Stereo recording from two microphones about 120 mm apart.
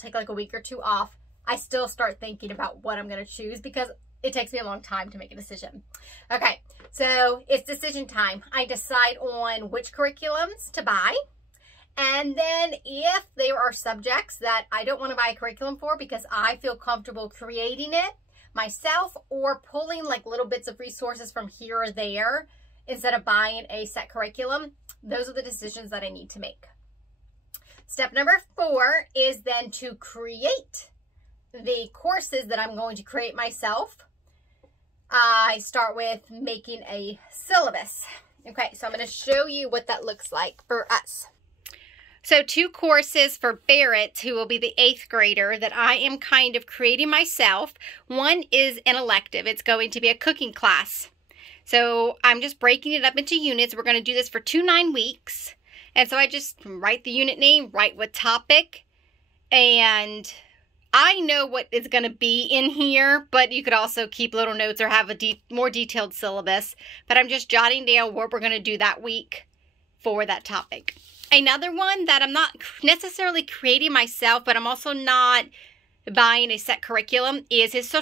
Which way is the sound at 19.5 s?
15° left (ahead or behind).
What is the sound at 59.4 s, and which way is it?
A woman's voice, 5° right (ahead or behind).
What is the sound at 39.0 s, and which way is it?
Speech, 10° left (ahead or behind).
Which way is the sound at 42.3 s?
Centre (ahead or behind).